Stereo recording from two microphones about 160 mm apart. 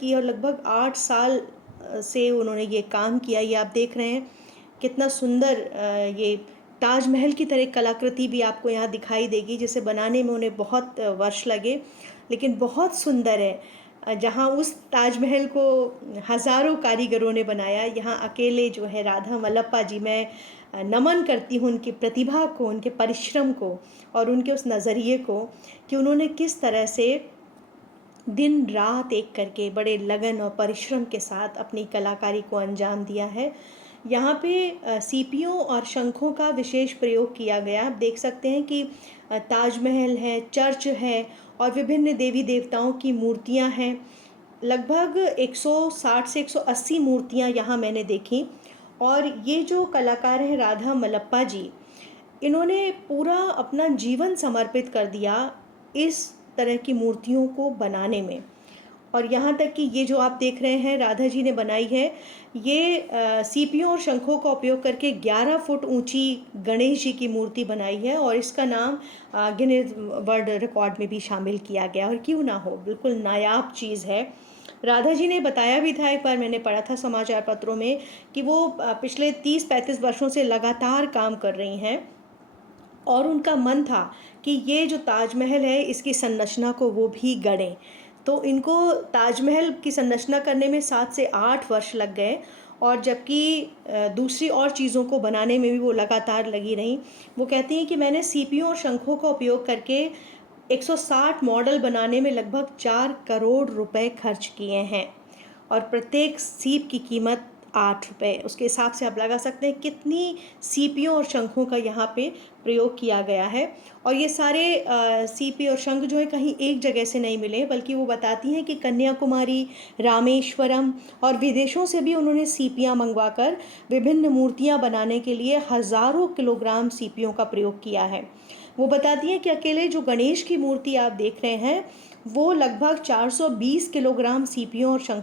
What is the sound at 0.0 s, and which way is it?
A woman's voice, 45° right (ahead or behind).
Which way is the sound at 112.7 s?
35° right (ahead or behind).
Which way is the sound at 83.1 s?
40° right (ahead or behind).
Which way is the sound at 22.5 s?
40° right (ahead or behind).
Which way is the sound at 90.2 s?
45° right (ahead or behind).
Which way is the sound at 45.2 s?
45° right (ahead or behind).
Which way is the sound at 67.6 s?
45° right (ahead or behind).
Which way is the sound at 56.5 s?
45° right (ahead or behind).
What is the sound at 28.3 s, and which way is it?
A woman's voice, 40° right (ahead or behind).